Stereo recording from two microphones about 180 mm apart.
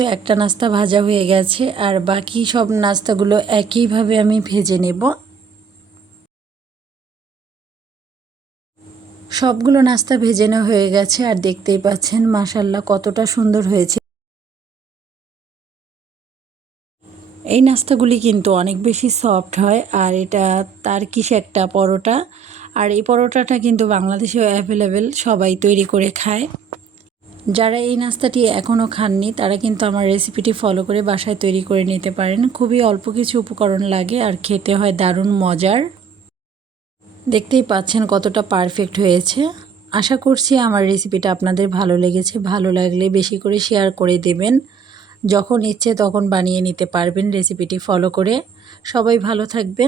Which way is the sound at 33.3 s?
30° right (ahead or behind).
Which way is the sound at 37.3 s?
25° right (ahead or behind).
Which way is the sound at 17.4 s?
35° right (ahead or behind).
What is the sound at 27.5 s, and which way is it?
A woman's voice, 30° right (ahead or behind).